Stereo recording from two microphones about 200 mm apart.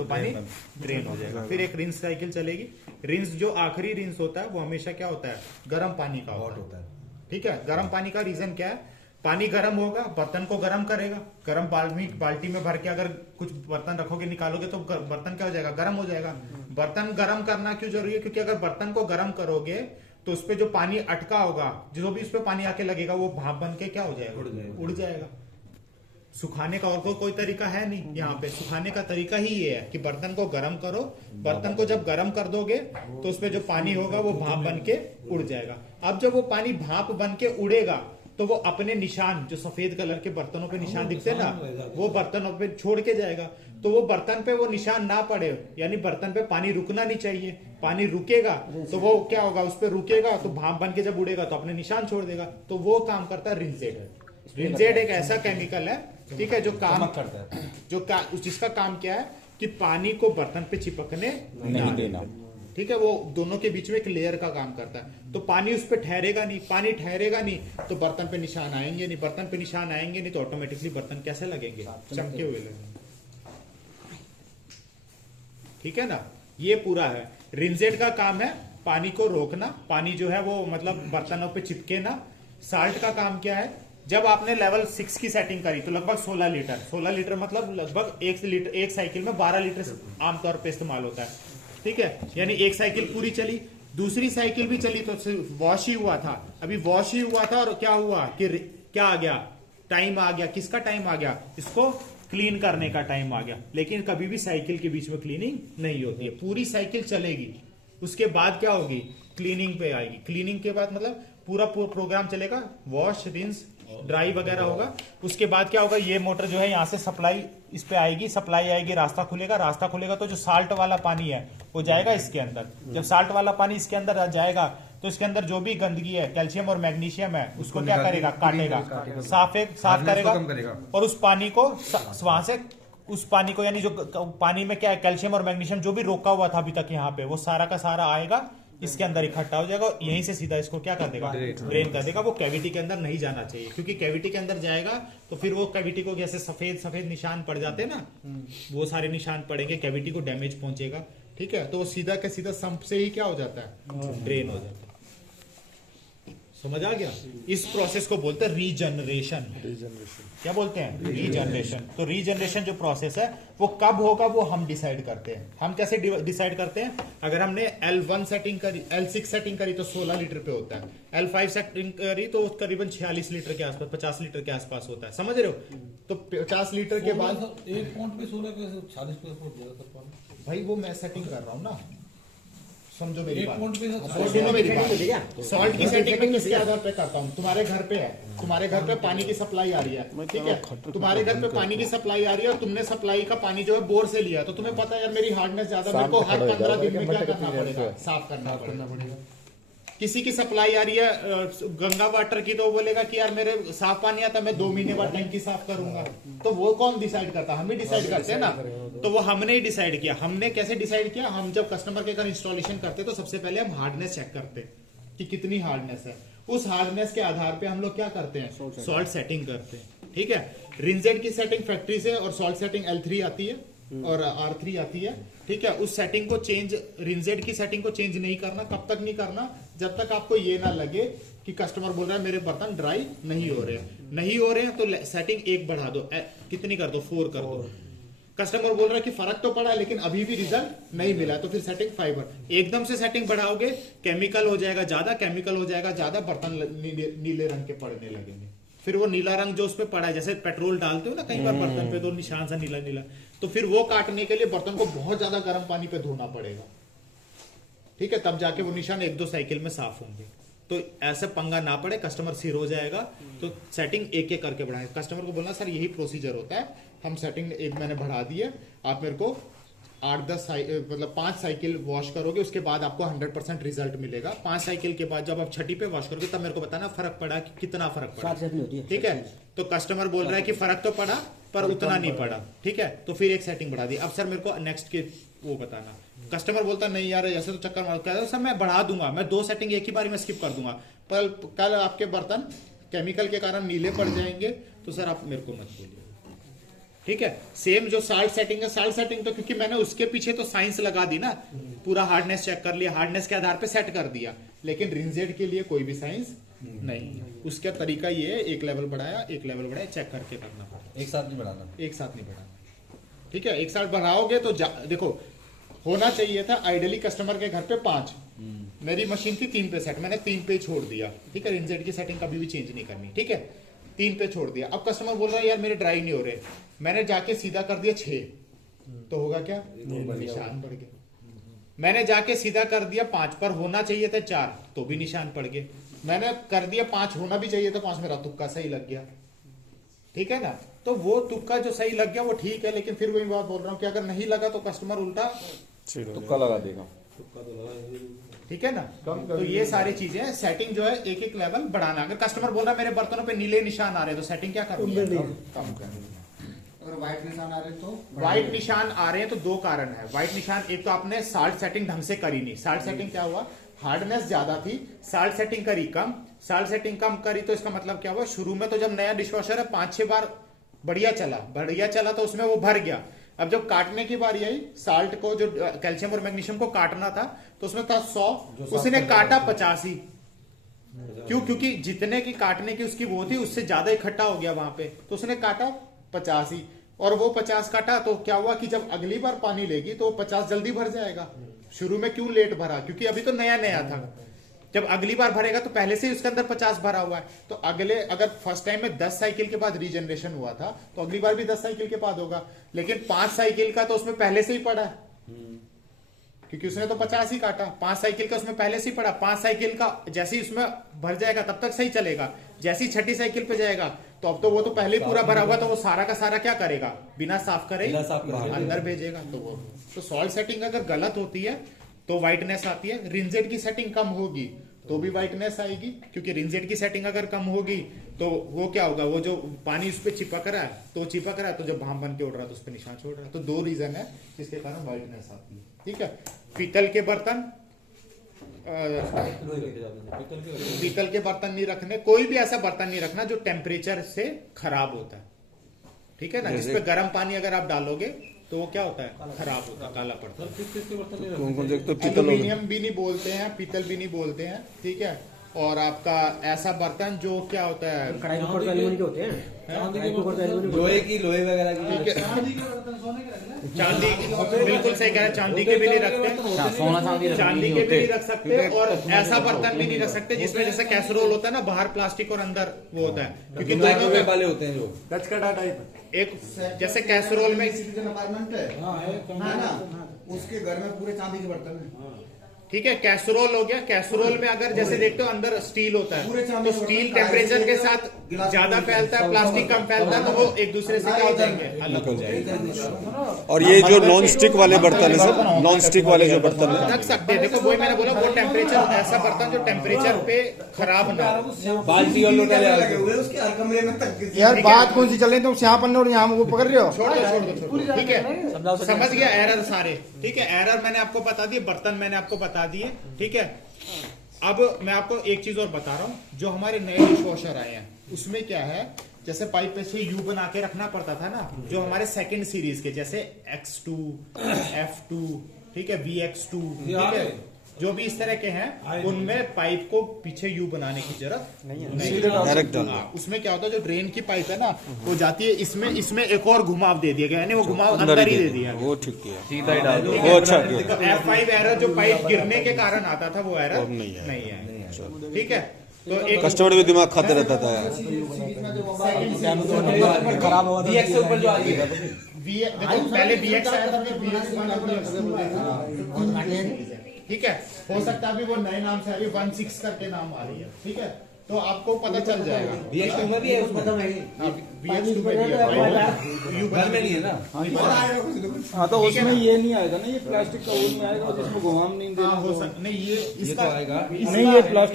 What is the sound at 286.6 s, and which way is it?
Speech, 65° right (ahead or behind).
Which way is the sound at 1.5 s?
60° right (ahead or behind).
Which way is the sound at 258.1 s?
65° right (ahead or behind).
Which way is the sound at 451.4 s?
45° right (ahead or behind).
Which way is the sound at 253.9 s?
70° right (ahead or behind).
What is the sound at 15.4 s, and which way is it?
A man's voice, 50° right (ahead or behind).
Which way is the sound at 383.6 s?
55° right (ahead or behind).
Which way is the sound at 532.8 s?
60° right (ahead or behind).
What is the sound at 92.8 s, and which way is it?
Speech, 90° right.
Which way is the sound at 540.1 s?
30° right (ahead or behind).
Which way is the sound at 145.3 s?
40° right (ahead or behind).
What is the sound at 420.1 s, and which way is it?
A woman's voice, 65° right (ahead or behind).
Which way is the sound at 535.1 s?
40° right (ahead or behind).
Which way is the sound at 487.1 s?
50° right (ahead or behind).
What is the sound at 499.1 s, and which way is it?
A man's voice, 55° right (ahead or behind).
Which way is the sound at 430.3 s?
55° right (ahead or behind).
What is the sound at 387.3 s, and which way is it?
Speech, 55° right (ahead or behind).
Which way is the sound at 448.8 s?
55° right (ahead or behind).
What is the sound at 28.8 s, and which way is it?
A man's voice, 90° right.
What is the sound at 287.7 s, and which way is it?
Speech, 75° right (ahead or behind).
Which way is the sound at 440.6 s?
25° right (ahead or behind).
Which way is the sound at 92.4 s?
30° right (ahead or behind).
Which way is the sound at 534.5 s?
30° right (ahead or behind).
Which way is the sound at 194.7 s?
85° right.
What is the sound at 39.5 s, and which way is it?
Speech, 25° right (ahead or behind).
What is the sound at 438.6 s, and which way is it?
Speech, 50° right (ahead or behind).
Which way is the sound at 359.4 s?
60° right (ahead or behind).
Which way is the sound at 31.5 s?
50° right (ahead or behind).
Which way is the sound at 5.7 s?
55° right (ahead or behind).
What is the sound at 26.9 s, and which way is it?
A man's voice, 90° right.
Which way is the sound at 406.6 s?
55° right (ahead or behind).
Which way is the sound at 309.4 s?
80° right.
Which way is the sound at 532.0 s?
20° right (ahead or behind).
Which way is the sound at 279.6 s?
70° right (ahead or behind).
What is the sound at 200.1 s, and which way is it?
A man's voice, 90° right.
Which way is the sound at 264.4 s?
75° right (ahead or behind).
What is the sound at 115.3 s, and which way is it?
Speech, 40° right (ahead or behind).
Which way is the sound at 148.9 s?
90° right.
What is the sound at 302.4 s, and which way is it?
Speech, 80° right.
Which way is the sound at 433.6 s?
55° right (ahead or behind).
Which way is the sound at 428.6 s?
60° right (ahead or behind).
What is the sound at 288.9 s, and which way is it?
Speech, 75° right (ahead or behind).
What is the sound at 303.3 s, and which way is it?
Speech, 30° right (ahead or behind).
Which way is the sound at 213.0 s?
35° right (ahead or behind).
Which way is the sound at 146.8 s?
90° right.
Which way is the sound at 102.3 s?
50° right (ahead or behind).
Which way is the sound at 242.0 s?
90° right.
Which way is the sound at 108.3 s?
50° right (ahead or behind).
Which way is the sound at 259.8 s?
85° right.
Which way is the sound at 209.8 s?
90° right.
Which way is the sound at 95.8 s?
90° right.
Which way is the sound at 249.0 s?
90° right.